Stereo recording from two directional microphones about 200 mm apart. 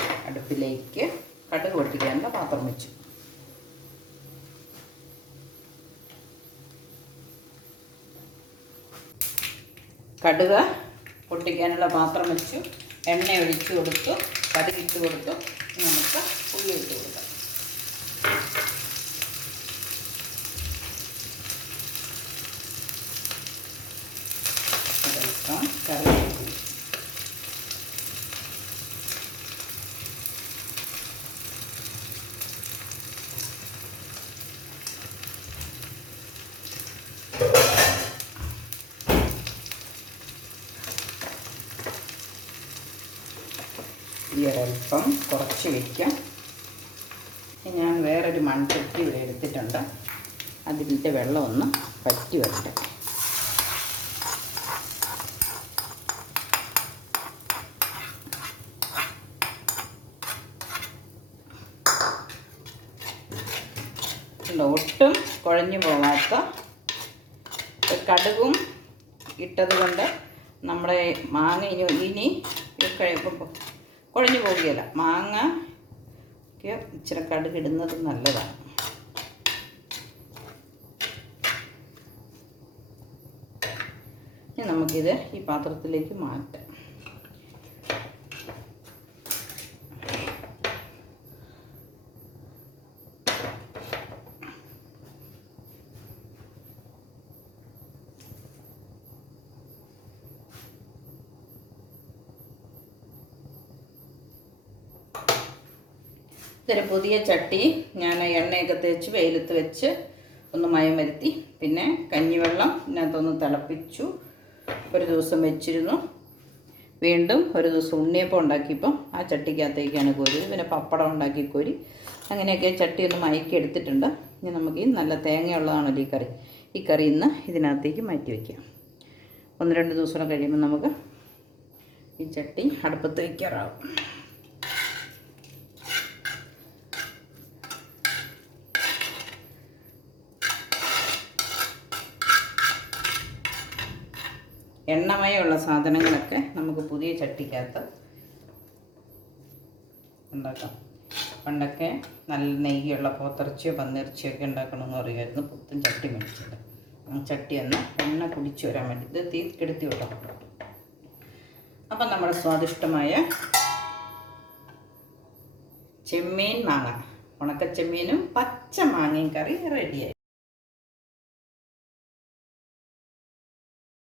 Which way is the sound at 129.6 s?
5° right (ahead or behind).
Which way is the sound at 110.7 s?
25° right (ahead or behind).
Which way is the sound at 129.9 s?
15° right (ahead or behind).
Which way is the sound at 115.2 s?
30° right (ahead or behind).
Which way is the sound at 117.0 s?
15° right (ahead or behind).